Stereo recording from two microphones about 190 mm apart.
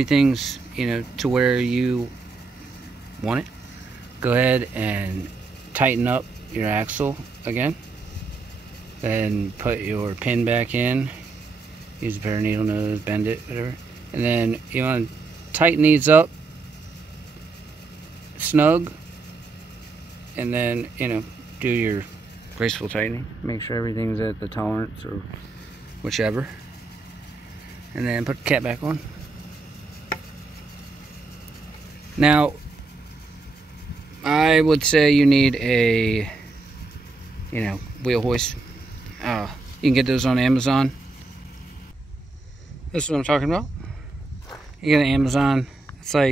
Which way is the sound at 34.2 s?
Centre (ahead or behind).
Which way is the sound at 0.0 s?
5° right (ahead or behind).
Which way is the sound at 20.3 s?
10° right (ahead or behind).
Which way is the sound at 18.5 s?
10° right (ahead or behind).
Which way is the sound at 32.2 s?
5° right (ahead or behind).